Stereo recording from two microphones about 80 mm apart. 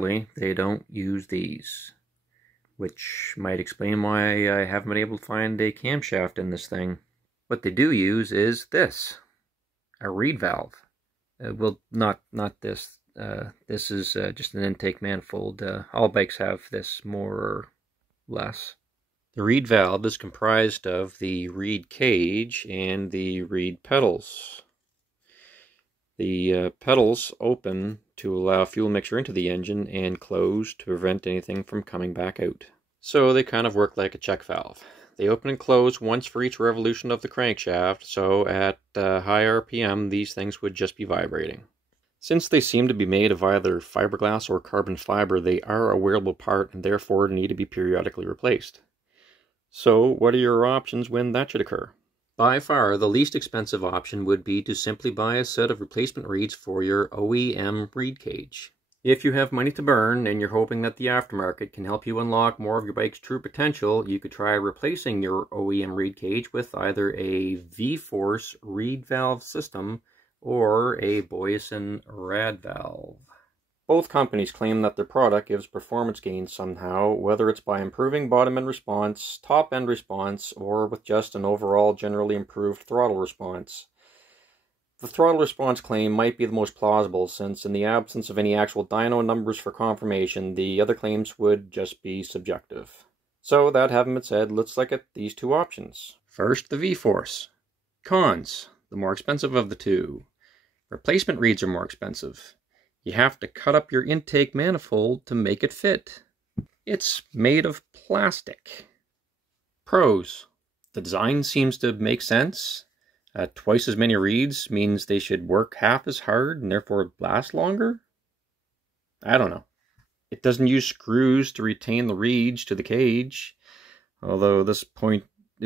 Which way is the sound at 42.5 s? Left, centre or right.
Right.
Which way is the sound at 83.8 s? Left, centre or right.
Right.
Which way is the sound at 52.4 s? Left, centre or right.
Left.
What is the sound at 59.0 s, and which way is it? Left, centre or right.
Speech, left.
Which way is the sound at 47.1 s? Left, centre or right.
Right.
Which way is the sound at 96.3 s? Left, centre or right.
Centre.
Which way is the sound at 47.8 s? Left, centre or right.
Centre.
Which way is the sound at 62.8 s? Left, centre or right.
Left.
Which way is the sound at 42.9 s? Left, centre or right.
Centre.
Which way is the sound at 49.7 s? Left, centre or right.
Centre.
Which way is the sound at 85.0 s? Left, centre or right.
Right.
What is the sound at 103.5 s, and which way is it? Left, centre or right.
Speech, right.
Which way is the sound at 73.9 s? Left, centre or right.
Centre.